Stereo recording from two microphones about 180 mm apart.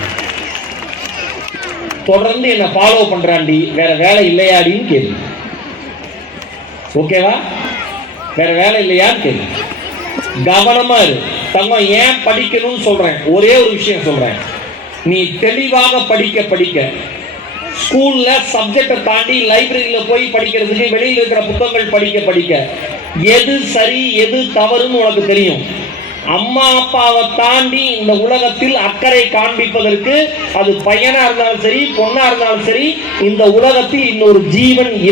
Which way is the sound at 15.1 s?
40° left (ahead or behind).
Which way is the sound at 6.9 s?
45° left (ahead or behind).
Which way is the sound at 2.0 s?
45° left (ahead or behind).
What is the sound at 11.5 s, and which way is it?
Speech, 40° left (ahead or behind).